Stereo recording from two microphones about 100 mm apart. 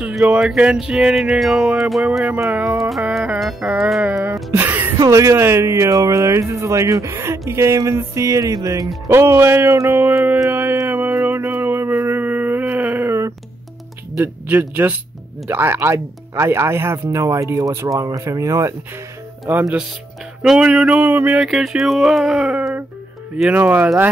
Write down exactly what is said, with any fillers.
Just go, I can't see anything. Oh, where, where am I? Oh, look at that idiot over there. He's just like, he can't even see anything. Oh, I don't know where I am. I don't know where. Just, just, I, I, I have no idea what's wrong with him. You know what? I'm just, no, what are you doing with me? I can't see you. You know what? I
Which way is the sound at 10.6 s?
20° right (ahead or behind).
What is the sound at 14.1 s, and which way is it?
Speech, 20° right (ahead or behind).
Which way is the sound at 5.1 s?
25° right (ahead or behind).